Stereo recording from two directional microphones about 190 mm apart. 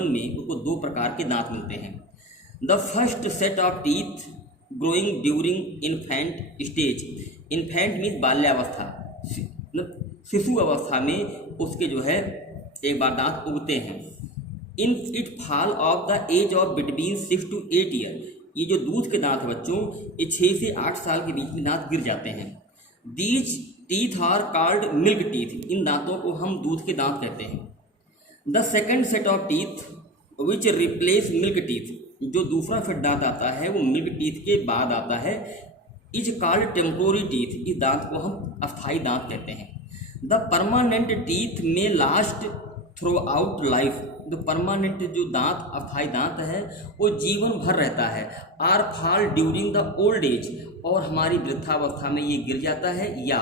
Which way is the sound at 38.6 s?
40° left (ahead or behind).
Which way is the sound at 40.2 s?
35° left (ahead or behind).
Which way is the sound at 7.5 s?
40° left (ahead or behind).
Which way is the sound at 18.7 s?
40° left (ahead or behind).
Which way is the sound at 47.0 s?
55° left (ahead or behind).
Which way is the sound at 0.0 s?
40° left (ahead or behind).